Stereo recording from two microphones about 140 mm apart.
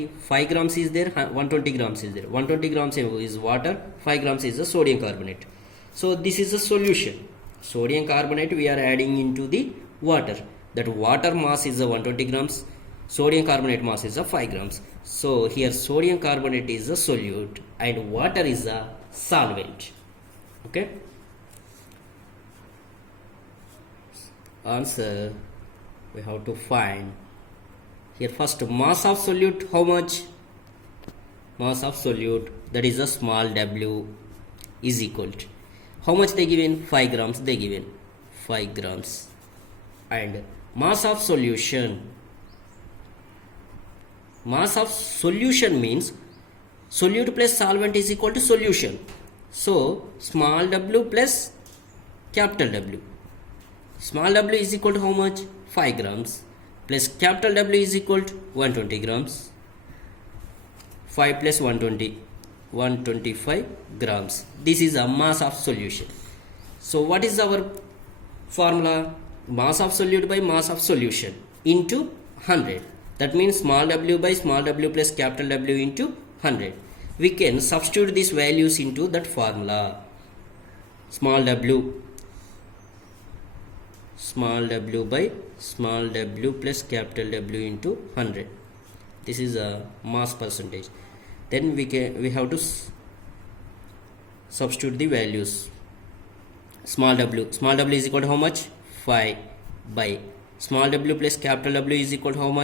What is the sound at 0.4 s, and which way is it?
A man's voice, 90° left.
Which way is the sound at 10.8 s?
90° left.